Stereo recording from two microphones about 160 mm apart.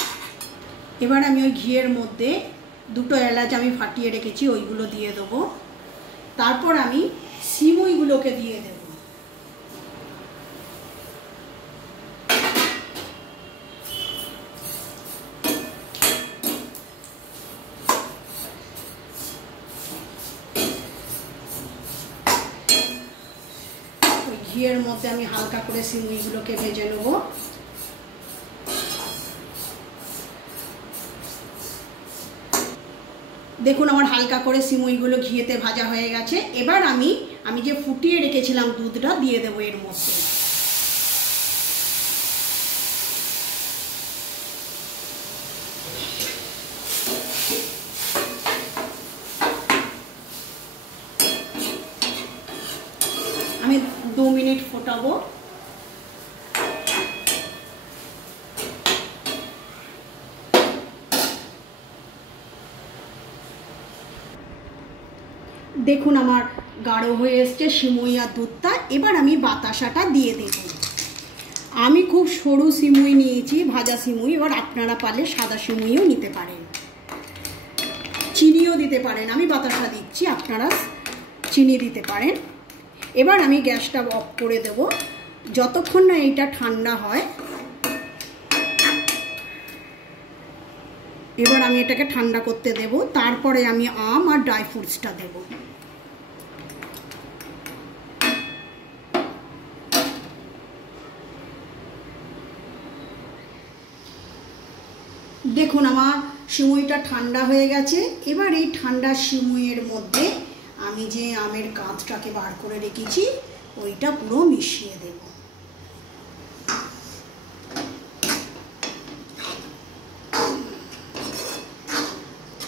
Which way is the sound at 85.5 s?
90° right.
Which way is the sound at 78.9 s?
90° right.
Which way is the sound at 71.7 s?
70° right (ahead or behind).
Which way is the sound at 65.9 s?
55° right (ahead or behind).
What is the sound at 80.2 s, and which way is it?
Speech, 65° right (ahead or behind).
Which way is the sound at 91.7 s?
90° right.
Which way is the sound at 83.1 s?
80° right.